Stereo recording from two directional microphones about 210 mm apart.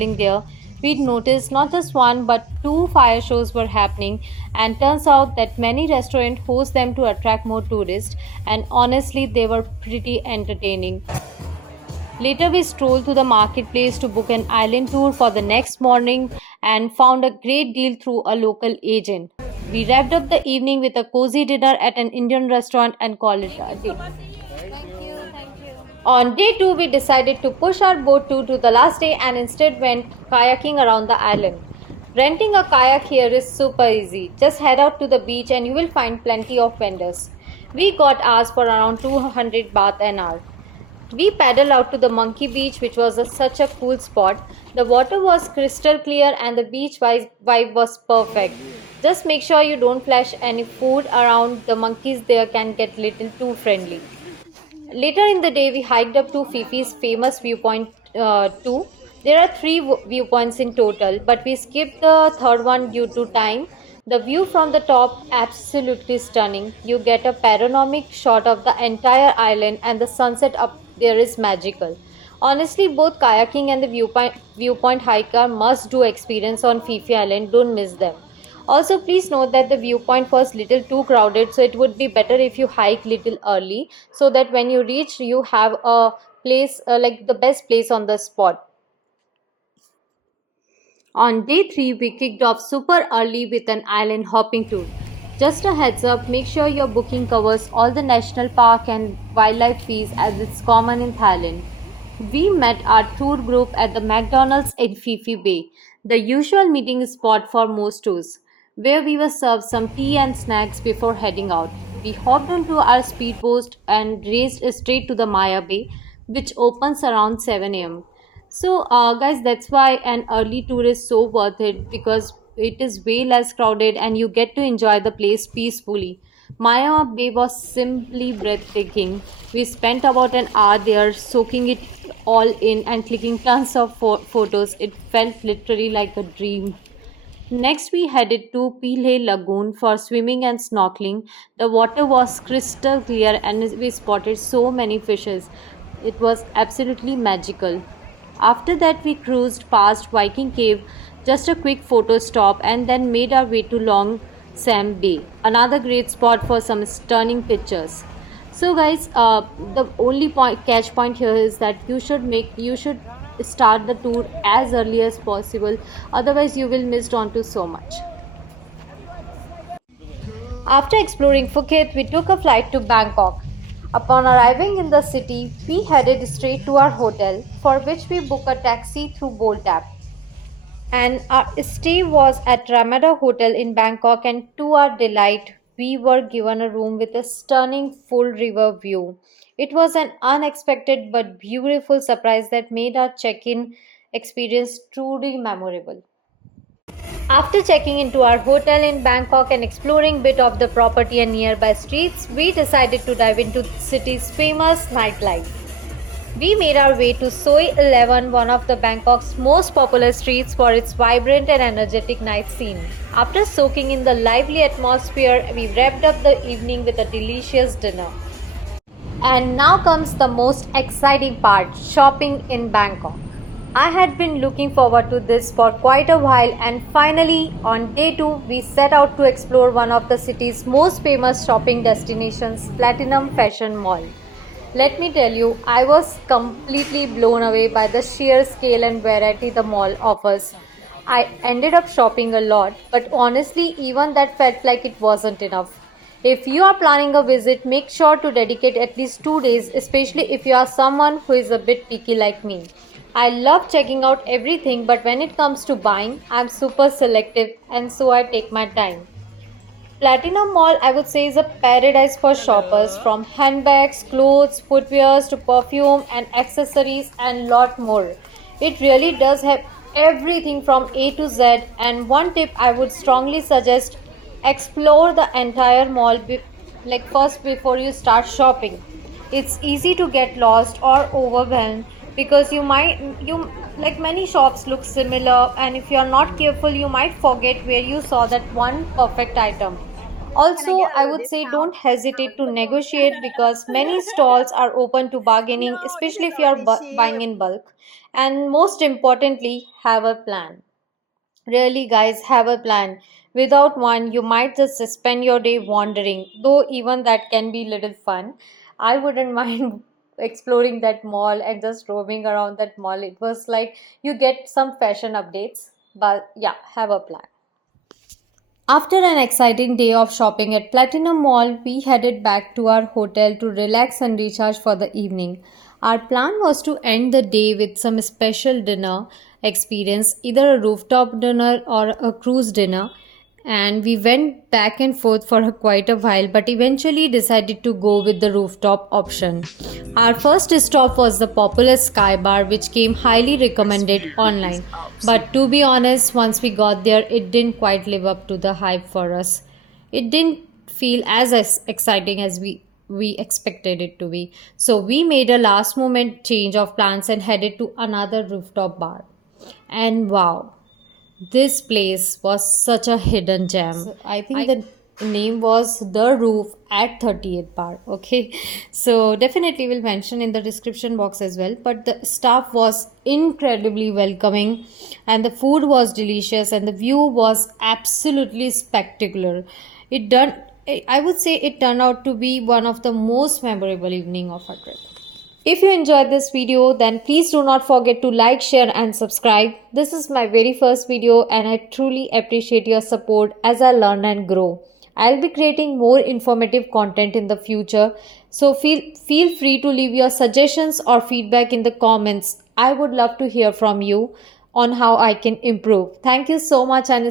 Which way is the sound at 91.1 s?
20° right (ahead or behind).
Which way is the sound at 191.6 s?
35° right (ahead or behind).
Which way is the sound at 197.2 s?
35° right (ahead or behind).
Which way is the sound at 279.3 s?
15° right (ahead or behind).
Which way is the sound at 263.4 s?
25° right (ahead or behind).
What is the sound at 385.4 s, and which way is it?
A woman's voice, 20° right (ahead or behind).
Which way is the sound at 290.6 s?
Centre (ahead or behind).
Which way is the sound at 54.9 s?
30° right (ahead or behind).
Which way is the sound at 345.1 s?
30° right (ahead or behind).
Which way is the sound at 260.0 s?
30° right (ahead or behind).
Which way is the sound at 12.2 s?
30° right (ahead or behind).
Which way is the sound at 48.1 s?
30° right (ahead or behind).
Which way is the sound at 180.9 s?
45° right (ahead or behind).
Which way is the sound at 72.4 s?
30° right (ahead or behind).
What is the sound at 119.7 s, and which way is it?
A woman's voice, 25° right (ahead or behind).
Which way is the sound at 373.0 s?
20° right (ahead or behind).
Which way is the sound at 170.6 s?
35° right (ahead or behind).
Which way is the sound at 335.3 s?
40° right (ahead or behind).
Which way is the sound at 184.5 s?
20° right (ahead or behind).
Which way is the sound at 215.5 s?
35° right (ahead or behind).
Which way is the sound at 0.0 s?
30° right (ahead or behind).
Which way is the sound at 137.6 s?
30° right (ahead or behind).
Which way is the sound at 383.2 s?
30° right (ahead or behind).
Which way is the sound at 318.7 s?
25° right (ahead or behind).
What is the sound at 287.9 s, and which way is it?
A woman's voice, 20° right (ahead or behind).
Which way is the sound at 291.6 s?
30° right (ahead or behind).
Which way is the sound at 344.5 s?
Centre (ahead or behind).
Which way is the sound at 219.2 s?
20° right (ahead or behind).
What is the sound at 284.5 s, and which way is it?
A woman's voice, 30° right (ahead or behind).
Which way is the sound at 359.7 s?
30° right (ahead or behind).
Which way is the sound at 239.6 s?
15° right (ahead or behind).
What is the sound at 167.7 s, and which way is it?
A woman's voice, 20° right (ahead or behind).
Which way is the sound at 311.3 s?
15° right (ahead or behind).